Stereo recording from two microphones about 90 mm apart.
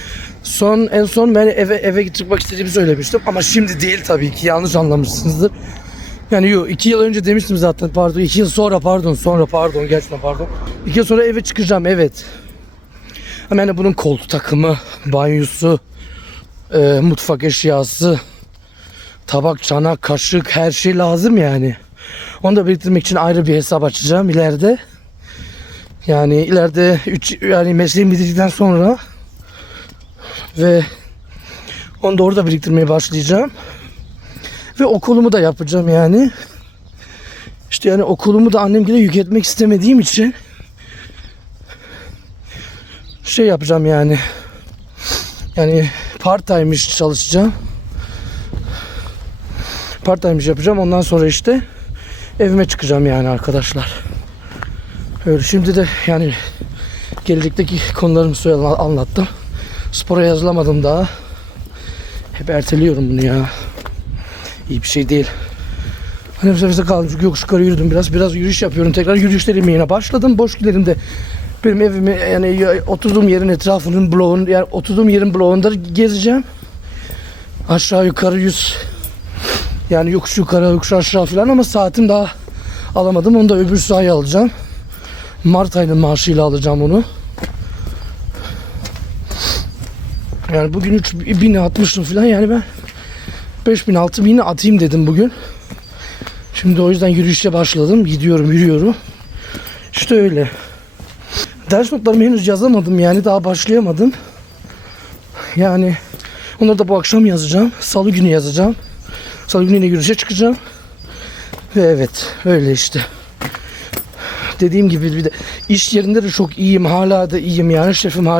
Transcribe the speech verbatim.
Son en son ben eve eve çıkmak istediğimi söylemiştim ama şimdi değil tabii ki, yanlış anlamışsınızdır. Yani yok, iki yıl önce demiştim zaten, pardon iki yıl sonra pardon sonra pardon gerçekten pardon. iki yıl sonra eve çıkacağım, evet. Ama yani bunun koltuk takımı, banyosu, e, mutfak eşyası, tabak, çanak, kaşık, her şey lazım yani. Onu da biriktirmek için ayrı bir hesap açacağım ileride. Yani ileride üç, yani mesleğim bitirdikten sonra ve onu da orada biriktirmeye başlayacağım. Ve okulumu da yapacağım yani. İşte yani okulumu da annemgile yük etmek istemediğim için şey yapacağım yani. Yani part time iş çalışacağım. Part time iş yapacağım. Ondan sonra işte evime çıkacağım yani arkadaşlar. Öyle, şimdi de yani gelecekteki konularımı anlattım. Spora yazılamadım daha. Hep erteliyorum bunu ya. İyi bir şey değil. Hani nefes nefese kaldım çünkü yokuş yukarı yürüdüm biraz. Biraz yürüyüş yapıyorum. Tekrar yürüyüşlerime yine başladım. Boş giderimde benim evimi, yani oturduğum yerin etrafının bloğun, yani oturduğum yerin bloğunda gezeceğim. Aşağı yukarı yüz, yani yokuş yukarı yokuş aşağı falan, ama saatim daha alamadım. Onu da öbür sahaya alacağım. Mart ayının maaşıyla alacağım onu. Yani bugün üç bin atmıştım falan, yani ben beş bin altı bin atayım dedim bugün. Şimdi o yüzden yürüyüşe başladım. Gidiyorum, yürüyorum. İşte öyle. Ders notlarımı henüz yazamadım yani, daha başlayamadım. Yani onları da bu akşam yazacağım. Salı günü yazacağım. Salı günü yine yürüyüşe çıkacağım. Ve evet, öyle işte. Dediğim gibi bir de iş yerinde de çok iyiyim. Hala da iyiyim yani. Şefim hala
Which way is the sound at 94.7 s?
50° left (ahead or behind).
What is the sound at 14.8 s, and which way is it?
Speech, 35° left (ahead or behind).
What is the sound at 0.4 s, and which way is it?
Speech, 45° left (ahead or behind).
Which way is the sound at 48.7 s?
45° left (ahead or behind).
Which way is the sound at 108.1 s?
50° left (ahead or behind).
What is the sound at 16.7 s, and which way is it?
Speech, 45° left (ahead or behind).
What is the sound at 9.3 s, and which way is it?
Speech, 25° left (ahead or behind).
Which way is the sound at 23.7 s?
45° left (ahead or behind).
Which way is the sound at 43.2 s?
35° left (ahead or behind).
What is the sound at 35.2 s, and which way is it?
Speech, 50° left (ahead or behind).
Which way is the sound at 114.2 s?
35° left (ahead or behind).